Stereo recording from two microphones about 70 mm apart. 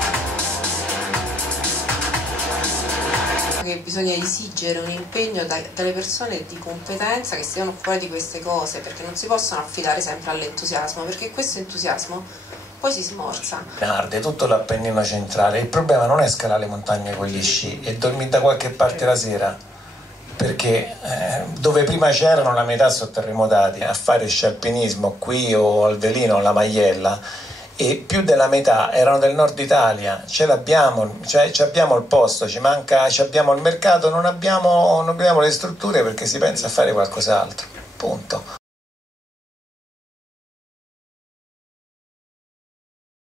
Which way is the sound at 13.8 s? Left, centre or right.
Centre.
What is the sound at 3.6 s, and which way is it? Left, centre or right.
A woman's voice, left.